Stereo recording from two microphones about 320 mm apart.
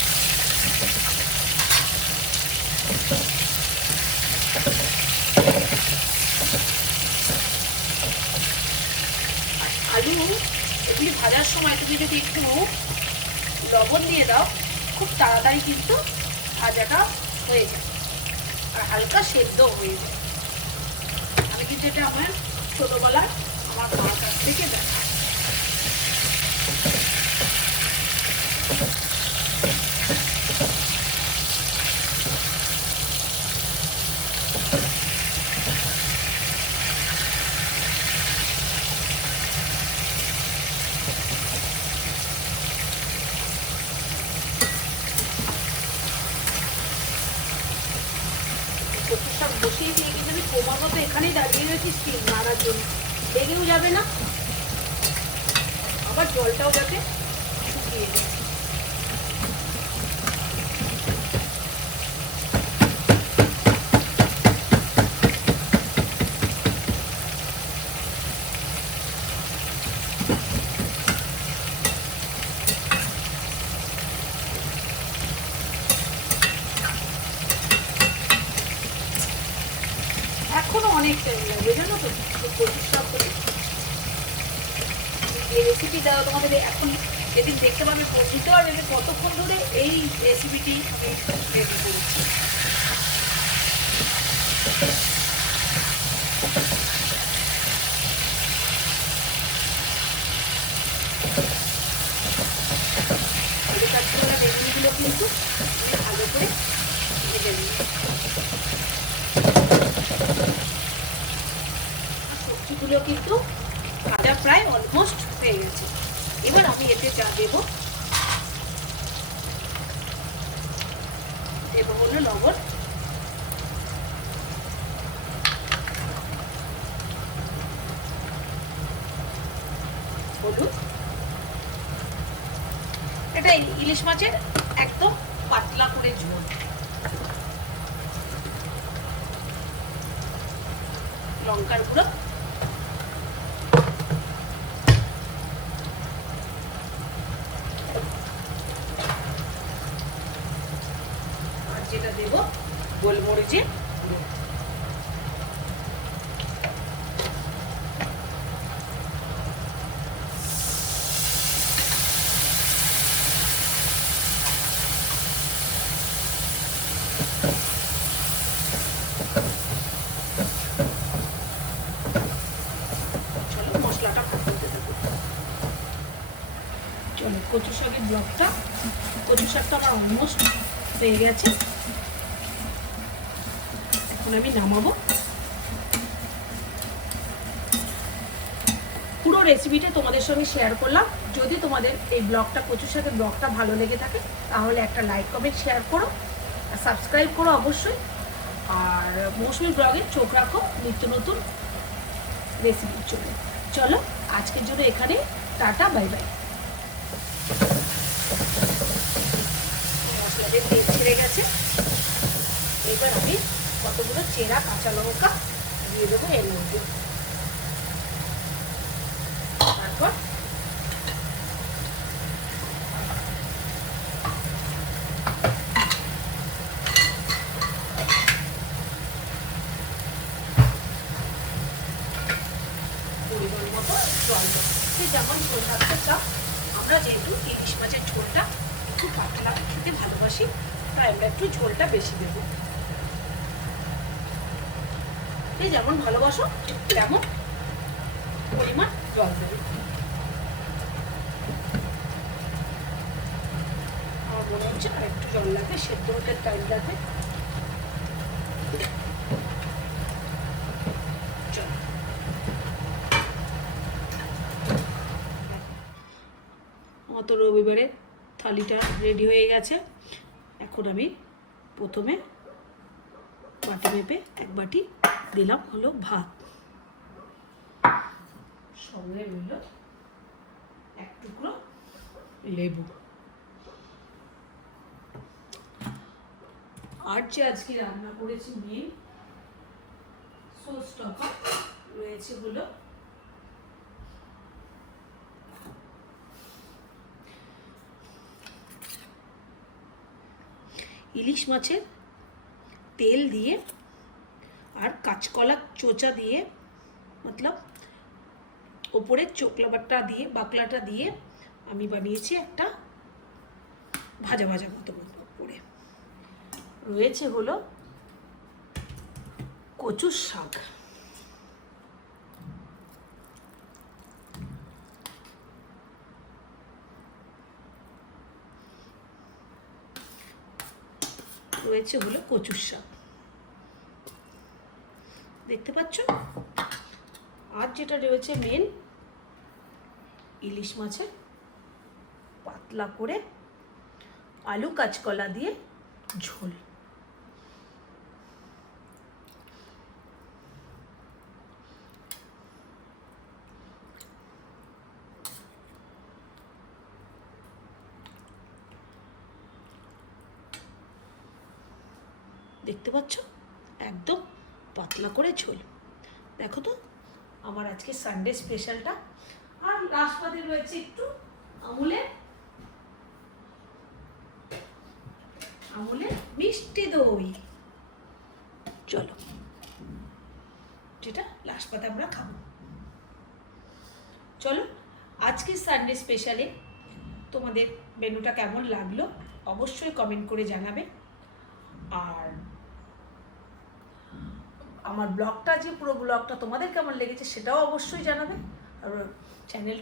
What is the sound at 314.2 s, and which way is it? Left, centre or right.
A woman's voice, left.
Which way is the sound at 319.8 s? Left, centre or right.
Centre.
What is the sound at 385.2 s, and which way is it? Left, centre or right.
A woman's voice, centre.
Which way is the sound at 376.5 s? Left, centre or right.
Left.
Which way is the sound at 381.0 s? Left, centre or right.
Centre.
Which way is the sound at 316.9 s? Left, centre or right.
Centre.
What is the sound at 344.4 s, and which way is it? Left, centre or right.
A woman's voice, centre.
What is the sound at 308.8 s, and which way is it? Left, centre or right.
A woman's voice, left.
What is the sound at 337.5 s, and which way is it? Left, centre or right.
A woman's voice, centre.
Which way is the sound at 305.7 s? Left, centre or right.
Left.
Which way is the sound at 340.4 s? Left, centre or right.
Left.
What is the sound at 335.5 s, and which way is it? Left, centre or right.
A woman's voice, left.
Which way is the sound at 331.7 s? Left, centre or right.
Left.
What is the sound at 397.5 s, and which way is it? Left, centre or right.
Speech, centre.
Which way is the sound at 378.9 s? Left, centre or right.
Centre.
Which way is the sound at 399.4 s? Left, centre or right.
Centre.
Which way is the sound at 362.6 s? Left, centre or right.
Left.